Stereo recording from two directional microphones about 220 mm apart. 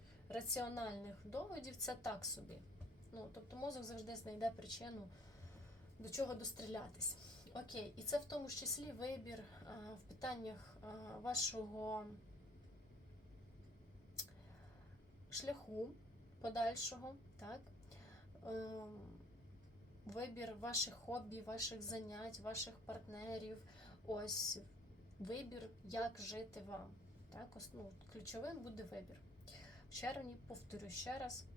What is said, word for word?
раціональних доводів, це так собі. Ну, тобто мозок завжди знайде причину, до чого дострілятись. Окей, і це в тому числі вибір а, в питаннях а, вашого шляху подальшого, так? Е, вибір ваших хобі, ваших занять, ваших партнерів, ось вибір, як жити вам. Так? Ось, ну, ключовим буде вибір. В червні, повторю ще раз,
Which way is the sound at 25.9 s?
15° left (ahead or behind).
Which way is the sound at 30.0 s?
10° left (ahead or behind).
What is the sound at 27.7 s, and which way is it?
A woman's voice, 15° left (ahead or behind).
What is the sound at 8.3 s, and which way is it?
A woman's voice, 15° left (ahead or behind).